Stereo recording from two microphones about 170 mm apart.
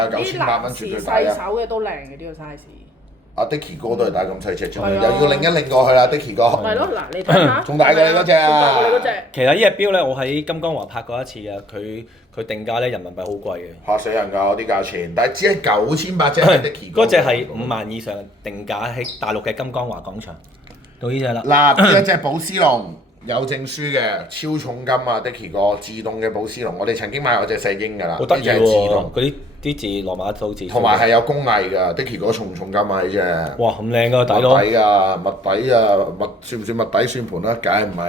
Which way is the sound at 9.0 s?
5° right (ahead or behind).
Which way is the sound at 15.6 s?
25° right (ahead or behind).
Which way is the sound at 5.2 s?
30° right (ahead or behind).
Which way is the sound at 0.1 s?
10° right (ahead or behind).